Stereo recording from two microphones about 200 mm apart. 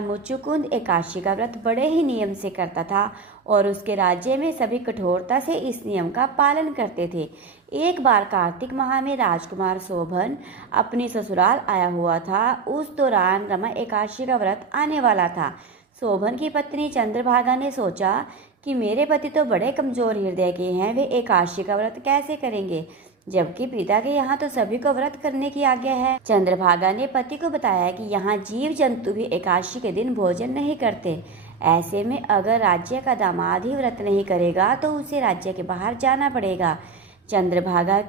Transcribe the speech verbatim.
मुचुकुंद एकादशी का व्रत बड़े ही नियम से करता था और उसके राज्य में सभी कठोरता से इस नियम का पालन करते थे। एक बार कार्तिक माह में राजकुमार शोभन अपनी ससुराल आया हुआ था। उस दौरान रमा एकादशी का व्रत आने वाला था। शोभन की पत्नी चंद्रभागा ने सोचा कि मेरे पति तो बड़े कमजोर हृदय के हैं, वे एकादशी का व्रत कैसे करेंगे, जबकि पिता के यहाँ तो सभी को व्रत करने की आज्ञा है। चंद्रभागा ने पति को बताया कि यहाँ जीव जंतु भी एकादशी के दिन भोजन नहीं करते। ऐसे में अगर राज्य का दामाद ही व्रत नहीं करेगा तो उसे राज्य के बाहर जाना पड़ेगा। चंद्रभागा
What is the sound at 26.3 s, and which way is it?
A woman's voice, 60° right (ahead or behind).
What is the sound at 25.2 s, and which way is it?
A woman's voice, 10° right (ahead or behind).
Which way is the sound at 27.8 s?
10° right (ahead or behind).